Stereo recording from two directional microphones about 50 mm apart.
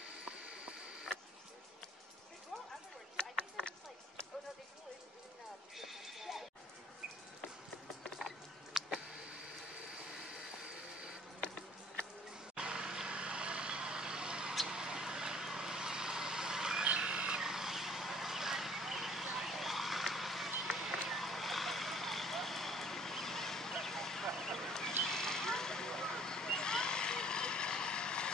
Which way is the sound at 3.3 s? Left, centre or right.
Centre.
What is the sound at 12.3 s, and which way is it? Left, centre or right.
Vehicle, centre.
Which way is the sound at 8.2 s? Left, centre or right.
Centre.